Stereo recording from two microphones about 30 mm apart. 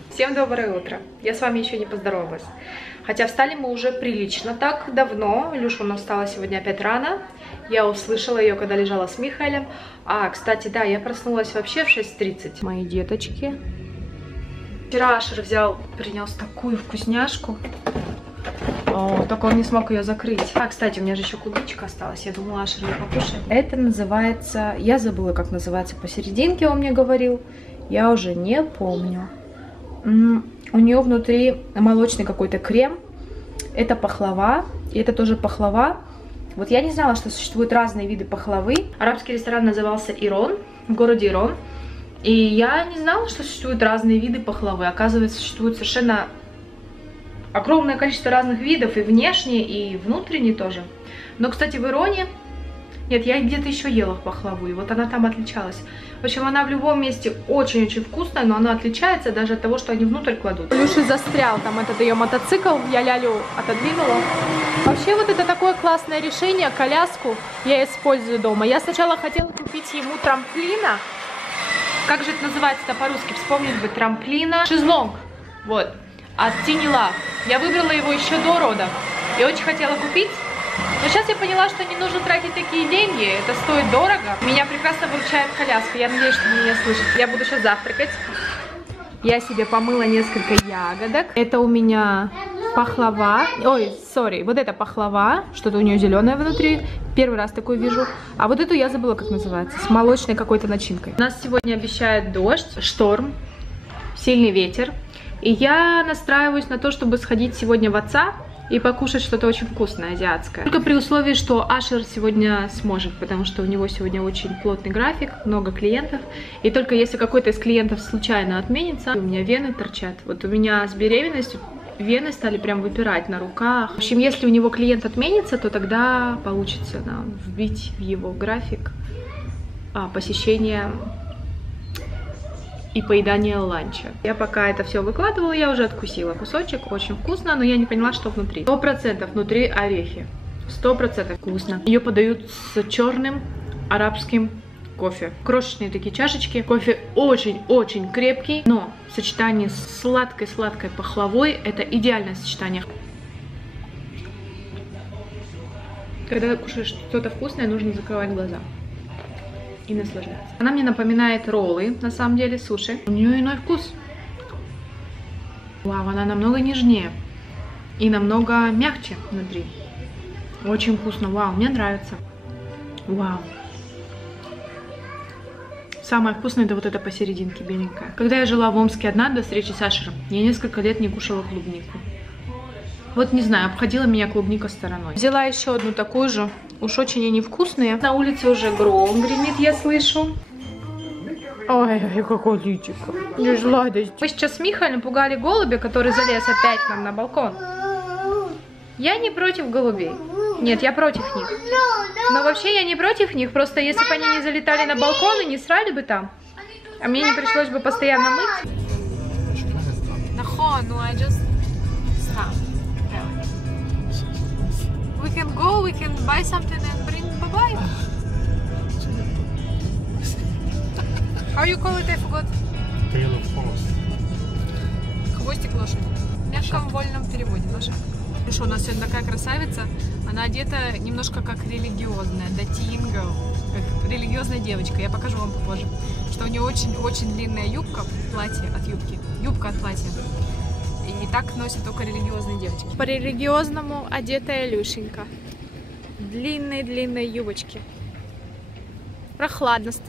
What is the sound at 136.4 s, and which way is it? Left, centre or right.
A woman's voice, centre.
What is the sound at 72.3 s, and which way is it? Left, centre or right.
Speech, right.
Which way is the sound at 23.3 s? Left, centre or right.
Centre.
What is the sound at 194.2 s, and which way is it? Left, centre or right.
A woman's voice, centre.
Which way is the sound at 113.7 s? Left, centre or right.
Centre.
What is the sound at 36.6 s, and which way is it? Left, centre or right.
A woman's voice, centre.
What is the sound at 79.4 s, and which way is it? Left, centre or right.
A woman's voice, centre.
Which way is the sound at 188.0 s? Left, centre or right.
Centre.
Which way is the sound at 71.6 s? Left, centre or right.
Right.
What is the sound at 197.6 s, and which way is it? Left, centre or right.
Whimper, left.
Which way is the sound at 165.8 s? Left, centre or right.
Centre.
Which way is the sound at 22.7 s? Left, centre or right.
Centre.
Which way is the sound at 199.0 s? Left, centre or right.
Centre.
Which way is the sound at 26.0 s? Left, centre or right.
Left.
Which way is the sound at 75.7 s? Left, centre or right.
Centre.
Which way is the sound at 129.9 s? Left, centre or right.
Centre.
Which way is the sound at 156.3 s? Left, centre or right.
Centre.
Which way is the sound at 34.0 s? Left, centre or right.
Centre.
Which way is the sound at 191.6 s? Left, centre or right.
Left.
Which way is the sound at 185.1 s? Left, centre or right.
Left.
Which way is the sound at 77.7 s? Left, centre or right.
Centre.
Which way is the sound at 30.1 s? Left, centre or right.
Centre.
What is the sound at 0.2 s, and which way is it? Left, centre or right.
Speech, centre.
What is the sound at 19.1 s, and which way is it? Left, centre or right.
Speech, centre.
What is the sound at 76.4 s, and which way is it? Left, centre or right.
Speech, right.